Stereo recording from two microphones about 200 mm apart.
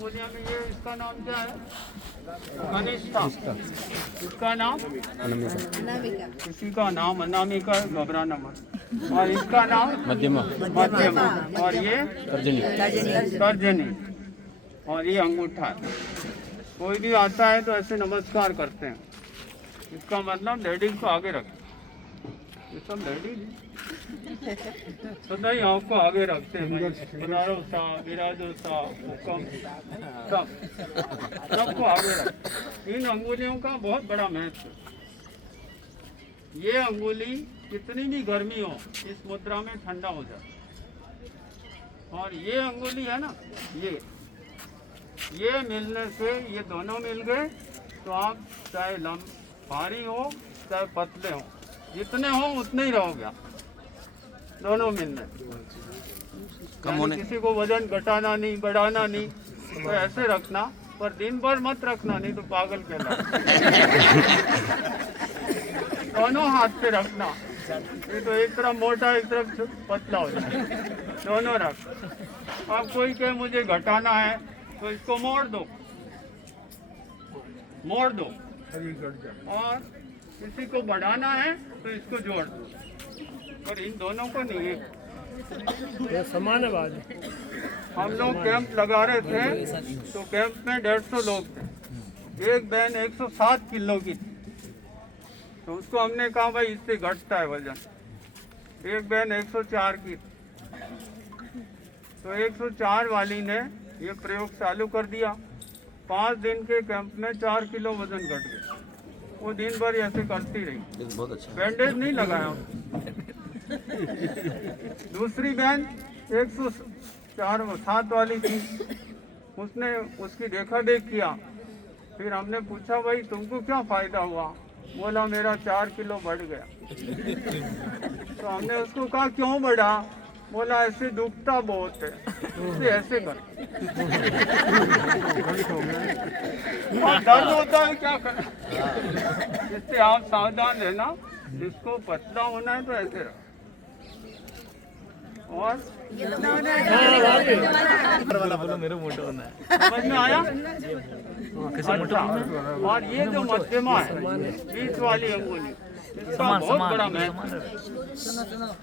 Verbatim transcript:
बोलिए ये इसका नाम क्या है? अनिष्ठा। इसका नाम अनामिका। किसी का नाम अनामिका, घबराना मत। और इसका नाम मध्यमा। मध्यमा। और ये तर्जनी। तर्जनी। और ये अंगूठा। कोई भी आता है तो ऐसे नमस्कार करते हैं, इसका मतलब लेडीज को आगे रखते। ये सब लेडीज सदा ही आपको आगे रखते हैं। भरोसा, विराजोसा, हुक्म, सब सबको आगे रखते। इन अंगुलियों का बहुत बड़ा महत्व। ये अंगुली कितनी भी गर्मी हो इस मुद्रा में ठंडा हो जाता है। और ये अंगुली है ना, ये ये मिलने से, ये दोनों मिल गए तो आप चाहे लम भारी हो चाहे पतले हो, जितने हो उतने ही रहोगे आप, दोनों मिलने। कम होने किसी को वजन घटाना नहीं, बढ़ाना नहीं, तो ऐसे रखना, पर दिन भर मत रखना, नहीं तो पागल कहना। दोनों हाथ से रखना, नहीं तो एक तरफ मोटा एक तरफ पतला हो जाए। दोनों रख। अब कोई कहे मुझे घटाना है तो इसको मोड़ दो, मोड़ दो। और किसी को बढ़ाना है तो इसको जोड़ दो, और इन दोनों को नहीं है। समान है बात। हम लोग कैंप लगा रहे थे तो कैंप में डेढ़ सौ लोग थे। एक बहन एक सौ सात किलो की थी, तो उसको हमने कहा भाई इससे घटता है वजन। एक बहन एक सौ चार की, तो एक सौ चार वाली ने ये प्रयोग चालू कर दिया। पाँच दिन के कैंप में चार किलो वजन घट गया। वो दिन भर ऐसे करती रही। बहुत अच्छा। बैंडेज नहीं लगाया। दूसरी बहन एक सौ चार सात वाली थी, उसने उसकी देखा देख किया। फिर हमने पूछा भाई तुमको क्या फायदा हुआ? बोला मेरा चार किलो बढ़ गया। तो हमने उसको कहा क्यों बढ़ा? बोला ऐसे दुखता बहुत है, इसे ऐसे कर। दर्द होता है क्या कर? इससे आप सावधान रहना। जिसको पतला होना है तो ऐसे रहो। और मेरे मोटा होना है, समझ में आया? अच्छा। और ये जो मध्यमा है, बीच वाली अंगुली, इसका बहुत बड़ा महत्व है।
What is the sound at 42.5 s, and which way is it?
Speech, 25° right (ahead or behind).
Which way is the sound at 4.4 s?
5° left (ahead or behind).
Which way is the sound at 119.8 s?
15° left (ahead or behind).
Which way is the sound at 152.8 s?
10° left (ahead or behind).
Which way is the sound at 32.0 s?
15° left (ahead or behind).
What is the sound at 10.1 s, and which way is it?
Speech, 30° left (ahead or behind).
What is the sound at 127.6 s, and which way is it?
Speech, 40° left (ahead or behind).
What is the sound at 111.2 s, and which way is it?
Speech, 20° left (ahead or behind).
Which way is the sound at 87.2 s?
65° left (ahead or behind).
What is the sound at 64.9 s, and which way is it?
Chatter, 50° left (ahead or behind).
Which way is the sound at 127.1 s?
25° left (ahead or behind).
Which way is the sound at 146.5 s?
70° left (ahead or behind).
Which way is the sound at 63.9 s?
55° left (ahead or behind).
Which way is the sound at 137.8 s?
25° left (ahead or behind).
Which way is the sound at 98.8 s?
5° left (ahead or behind).